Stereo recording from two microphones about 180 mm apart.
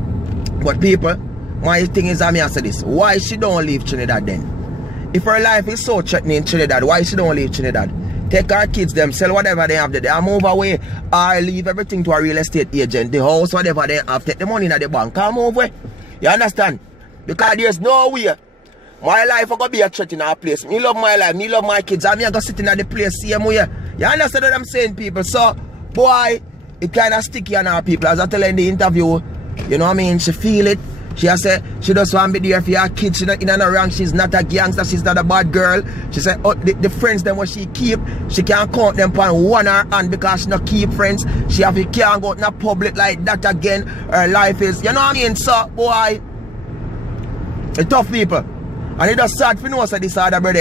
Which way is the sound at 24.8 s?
30° left (ahead or behind).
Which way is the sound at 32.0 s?
5° right (ahead or behind).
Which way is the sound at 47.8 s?
10° right (ahead or behind).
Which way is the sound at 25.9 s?
Centre (ahead or behind).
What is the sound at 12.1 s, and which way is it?
Speech, 15° right (ahead or behind).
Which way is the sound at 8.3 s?
5° right (ahead or behind).